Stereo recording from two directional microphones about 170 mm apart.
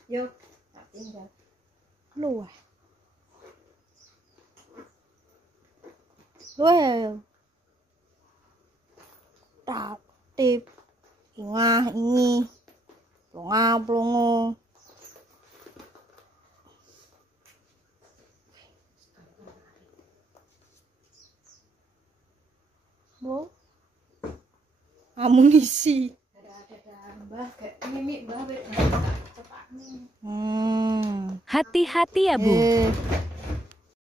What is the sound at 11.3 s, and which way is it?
Speech, 20° right (ahead or behind).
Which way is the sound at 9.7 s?
25° right (ahead or behind).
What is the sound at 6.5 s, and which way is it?
Speech, 25° right (ahead or behind).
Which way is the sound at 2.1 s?
20° right (ahead or behind).